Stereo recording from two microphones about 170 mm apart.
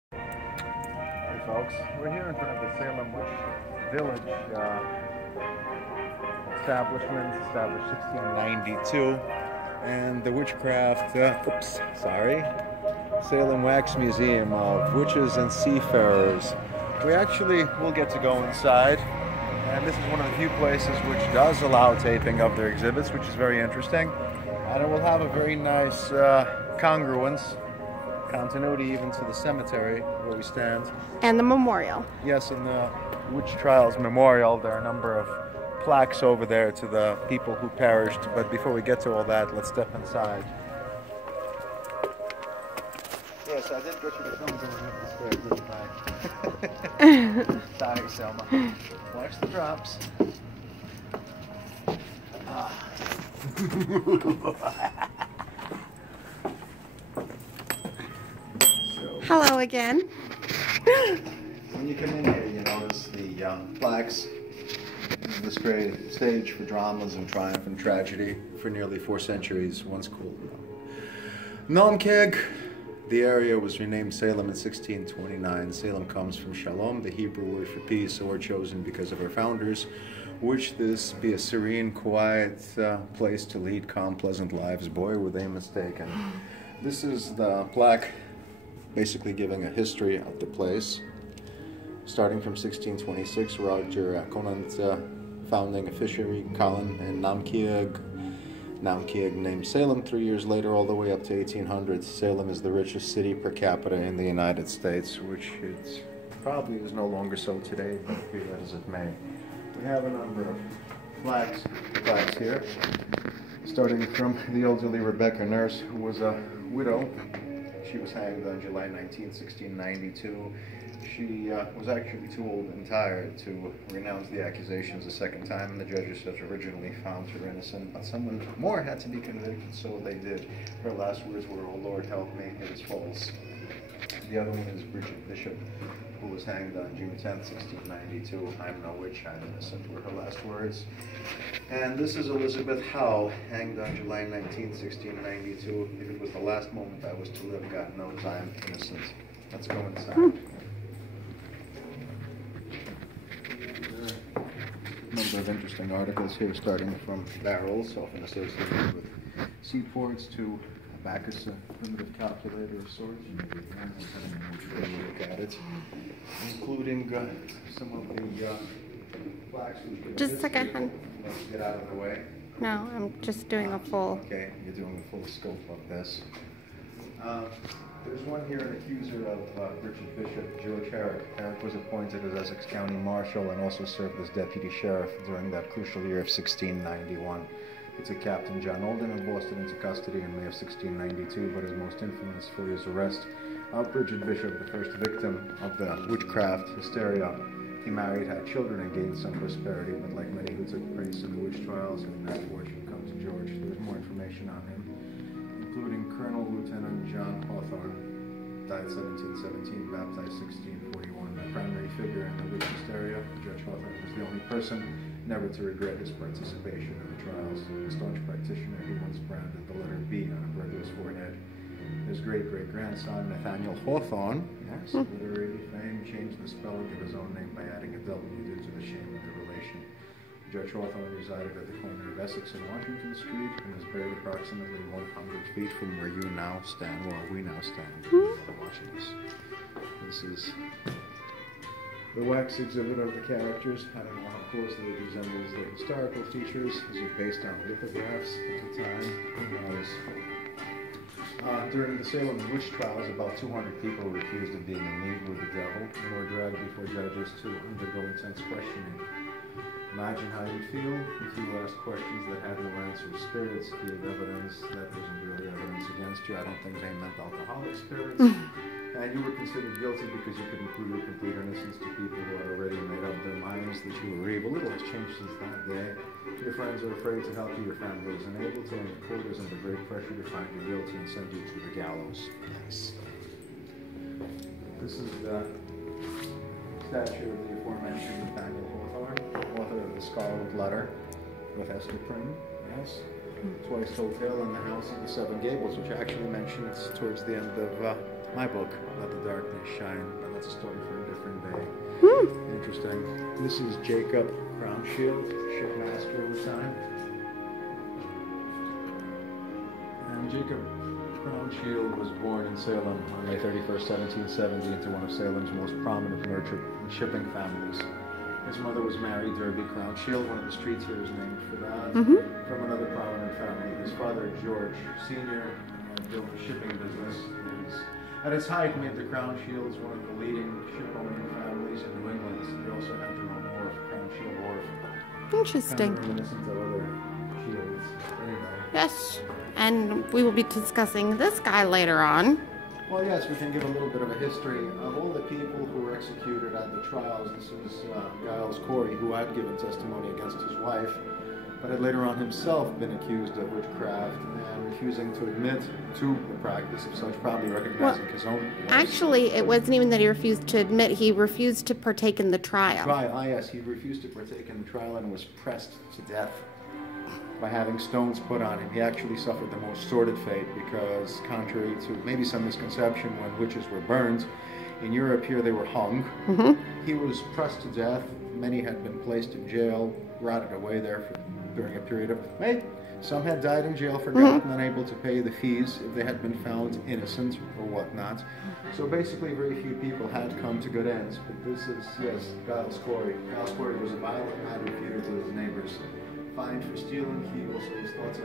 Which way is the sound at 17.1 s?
80° right.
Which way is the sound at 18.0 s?
40° right (ahead or behind).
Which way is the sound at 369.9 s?
10° right (ahead or behind).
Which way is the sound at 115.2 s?
40° left (ahead or behind).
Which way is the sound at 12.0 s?
50° right (ahead or behind).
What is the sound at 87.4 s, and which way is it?
Speech, 65° right (ahead or behind).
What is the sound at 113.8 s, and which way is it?
A man's voice, 35° left (ahead or behind).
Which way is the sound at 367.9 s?
20° right (ahead or behind).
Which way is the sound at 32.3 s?
75° right (ahead or behind).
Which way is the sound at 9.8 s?
65° right (ahead or behind).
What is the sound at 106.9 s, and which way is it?
Speech, 10° left (ahead or behind).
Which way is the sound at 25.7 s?
10° left (ahead or behind).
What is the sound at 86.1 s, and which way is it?
Speech, 5° right (ahead or behind).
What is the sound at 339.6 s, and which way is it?
A woman's voice, 25° left (ahead or behind).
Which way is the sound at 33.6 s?
15° right (ahead or behind).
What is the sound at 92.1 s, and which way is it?
Speech, 30° right (ahead or behind).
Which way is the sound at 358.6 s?
25° left (ahead or behind).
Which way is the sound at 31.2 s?
10° right (ahead or behind).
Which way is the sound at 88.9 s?
45° right (ahead or behind).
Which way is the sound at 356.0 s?
15° right (ahead or behind).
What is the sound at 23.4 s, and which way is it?
Speech, 10° right (ahead or behind).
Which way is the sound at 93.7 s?
30° right (ahead or behind).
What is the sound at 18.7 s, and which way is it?
Speech, 25° right (ahead or behind).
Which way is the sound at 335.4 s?
30° left (ahead or behind).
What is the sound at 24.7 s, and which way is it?
Speech, 30° left (ahead or behind).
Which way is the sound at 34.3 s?
Centre (ahead or behind).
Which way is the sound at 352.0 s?
20° right (ahead or behind).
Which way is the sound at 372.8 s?
15° right (ahead or behind).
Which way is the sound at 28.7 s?
55° right (ahead or behind).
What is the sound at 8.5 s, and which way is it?
Speech, 80° right.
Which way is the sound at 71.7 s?
55° right (ahead or behind).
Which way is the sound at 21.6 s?
10° left (ahead or behind).